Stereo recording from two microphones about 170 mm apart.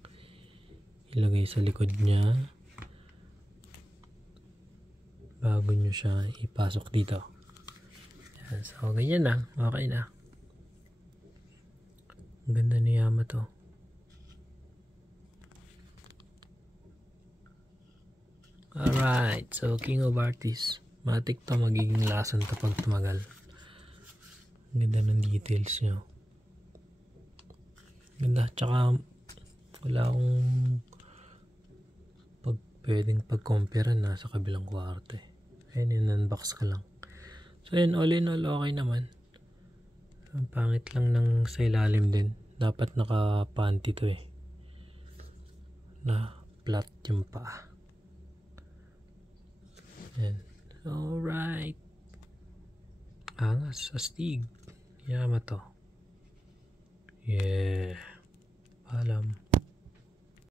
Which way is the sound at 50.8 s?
20° right (ahead or behind).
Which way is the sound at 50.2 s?
25° right (ahead or behind).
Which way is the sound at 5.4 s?
10° right (ahead or behind).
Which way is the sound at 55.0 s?
5° right (ahead or behind).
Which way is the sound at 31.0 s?
40° right (ahead or behind).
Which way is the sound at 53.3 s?
Centre (ahead or behind).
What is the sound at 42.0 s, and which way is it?
Speech, 25° right (ahead or behind).